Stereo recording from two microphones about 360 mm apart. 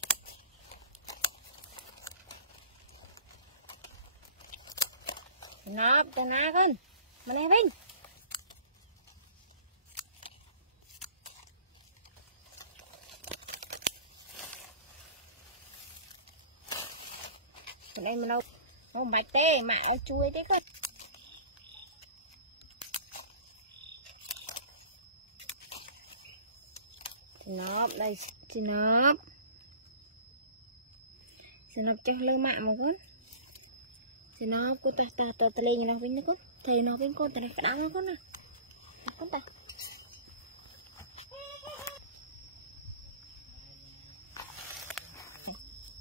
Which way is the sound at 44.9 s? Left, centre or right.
Centre.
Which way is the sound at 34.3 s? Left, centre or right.
Right.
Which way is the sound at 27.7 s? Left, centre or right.
Right.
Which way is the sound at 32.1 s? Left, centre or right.
Right.